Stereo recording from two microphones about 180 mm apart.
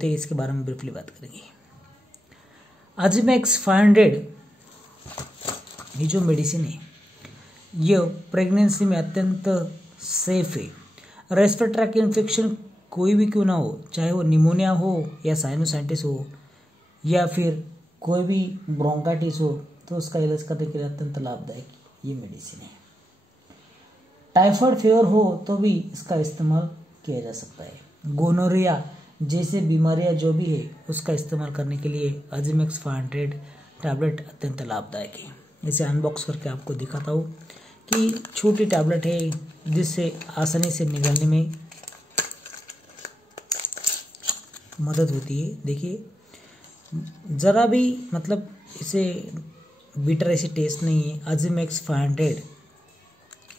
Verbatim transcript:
तो इसके बारे में ब्रीफली बात करेंगे। आजिमैक्स फाइव हंड्रेड ये जो मेडिसिन है ये प्रेगनेंसी में अत्यंत सेफ है। रेस्पिरेटरी ट्रैक्ट इन्फेक्शन कोई भी क्यों ना हो, चाहे वो निमोनिया हो या साइनोसाइटिस हो या फिर कोई भी ब्रोंकाइटिस हो, तो उसका इलाज करने के लिए अत्यंत लाभदायक ये मेडिसिन है। टाइफाइड फीवर हो तो भी इसका इस्तेमाल किया जा सकता है। गोनोरिया जैसे बीमारियां जो भी है उसका इस्तेमाल करने के लिए आजिमैक्स फाइव हंड्रेड टैबलेट अत्यंत लाभदायक है। इसे अनबॉक्स करके आपको दिखाता हूँ कि छोटी टैबलेट है जिससे आसानी से निगलने में मदद होती है। देखिए ज़रा भी मतलब इसे बिटर ऐसी टेस्ट नहीं है। आजिमैक्स फाइव हंड्रेड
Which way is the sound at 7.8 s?
5° right (ahead or behind).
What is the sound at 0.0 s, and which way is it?
Speech, 5° left (ahead or behind).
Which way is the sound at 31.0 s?
5° right (ahead or behind).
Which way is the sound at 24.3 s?
20° right (ahead or behind).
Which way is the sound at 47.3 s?
5° left (ahead or behind).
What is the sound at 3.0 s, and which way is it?
Speech, 5° right (ahead or behind).